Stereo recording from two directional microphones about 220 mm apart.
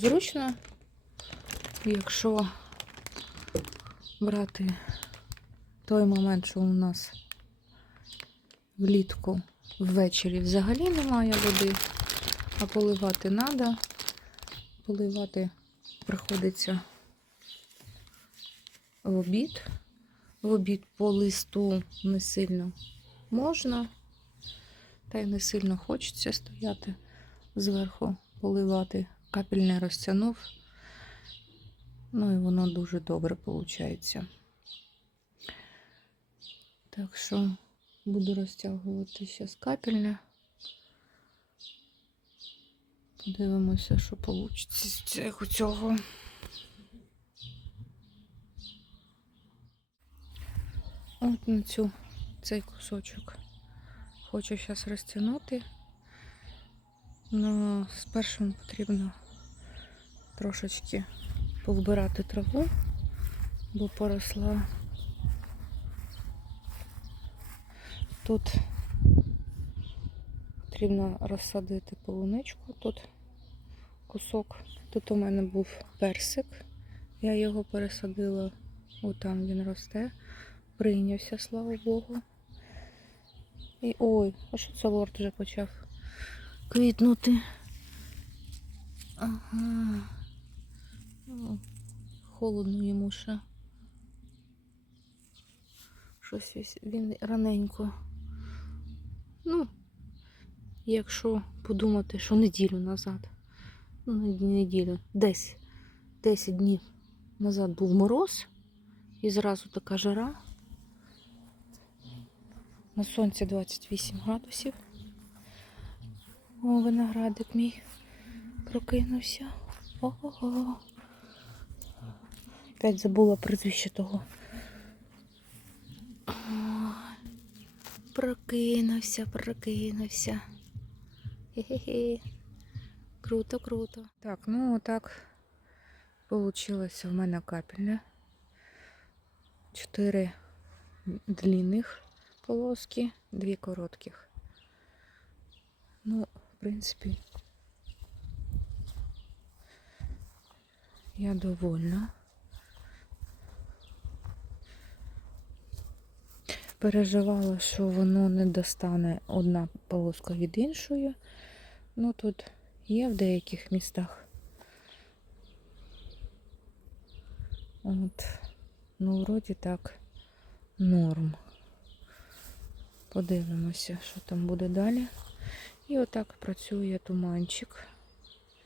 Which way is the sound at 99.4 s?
5° left (ahead or behind).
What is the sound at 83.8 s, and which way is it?
Speech, 10° left (ahead or behind).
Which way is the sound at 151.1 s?
Centre (ahead or behind).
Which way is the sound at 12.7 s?
15° left (ahead or behind).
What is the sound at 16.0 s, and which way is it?
Speech, 10° left (ahead or behind).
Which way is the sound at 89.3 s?
Centre (ahead or behind).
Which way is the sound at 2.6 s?
15° left (ahead or behind).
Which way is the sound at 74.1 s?
5° left (ahead or behind).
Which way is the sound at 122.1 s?
10° left (ahead or behind).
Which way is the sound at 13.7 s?
20° left (ahead or behind).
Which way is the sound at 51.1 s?
5° left (ahead or behind).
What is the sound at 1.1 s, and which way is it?
Crumpling, 20° left (ahead or behind).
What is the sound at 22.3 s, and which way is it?
Speech, 10° right (ahead or behind).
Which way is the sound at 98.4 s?
Centre (ahead or behind).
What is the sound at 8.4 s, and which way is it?
Speech, 15° left (ahead or behind).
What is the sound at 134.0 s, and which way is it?
Speech, centre (ahead or behind).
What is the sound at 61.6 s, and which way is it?
Speech, 5° left (ahead or behind).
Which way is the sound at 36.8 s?
15° left (ahead or behind).